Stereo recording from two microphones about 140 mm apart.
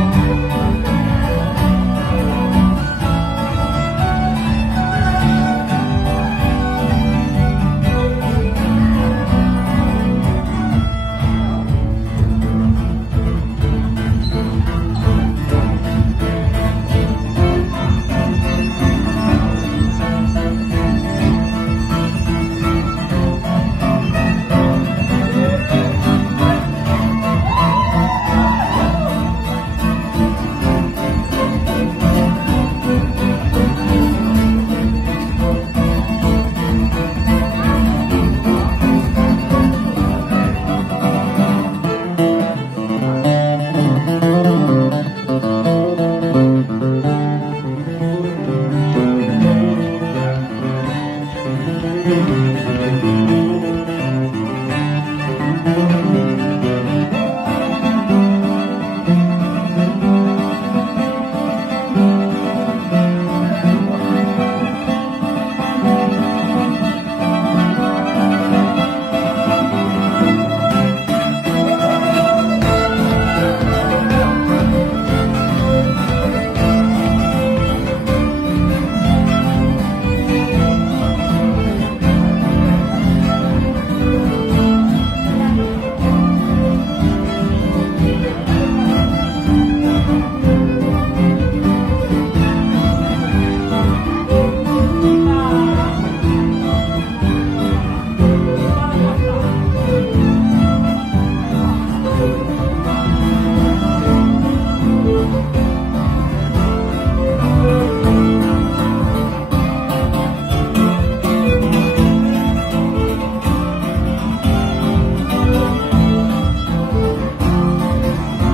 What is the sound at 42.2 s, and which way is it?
Music, 40° left (ahead or behind).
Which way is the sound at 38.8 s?
30° left (ahead or behind).